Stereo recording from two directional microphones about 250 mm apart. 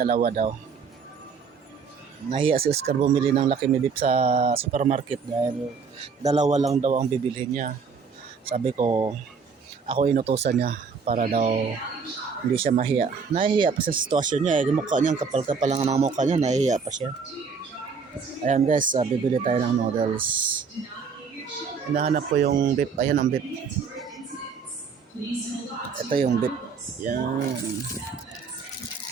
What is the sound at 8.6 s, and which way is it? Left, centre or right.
Speech, right.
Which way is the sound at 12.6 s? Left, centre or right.
Right.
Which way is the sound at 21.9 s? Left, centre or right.
Right.